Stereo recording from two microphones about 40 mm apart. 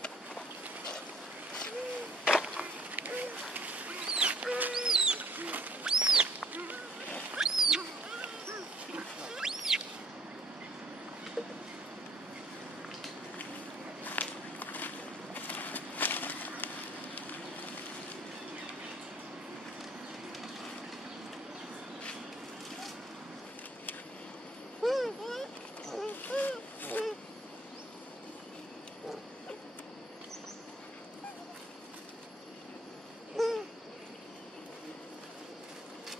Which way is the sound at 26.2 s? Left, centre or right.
Left.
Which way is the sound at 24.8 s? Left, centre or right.
Centre.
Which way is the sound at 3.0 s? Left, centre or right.
Right.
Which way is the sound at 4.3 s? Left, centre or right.
Right.